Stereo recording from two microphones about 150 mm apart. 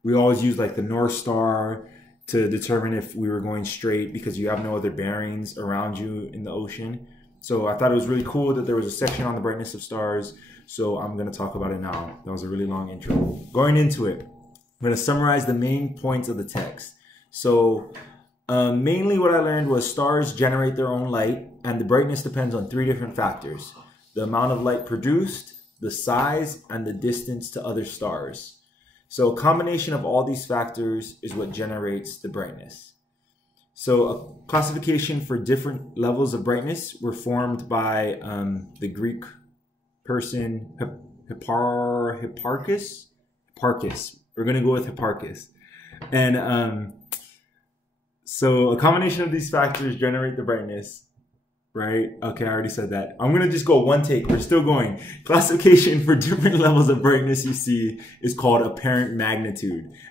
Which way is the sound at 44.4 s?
20° left (ahead or behind).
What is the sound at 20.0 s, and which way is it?
Speech, 15° left (ahead or behind).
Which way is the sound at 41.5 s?
20° left (ahead or behind).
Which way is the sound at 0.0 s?
20° left (ahead or behind).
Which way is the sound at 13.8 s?
15° left (ahead or behind).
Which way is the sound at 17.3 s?
15° left (ahead or behind).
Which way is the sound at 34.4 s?
15° left (ahead or behind).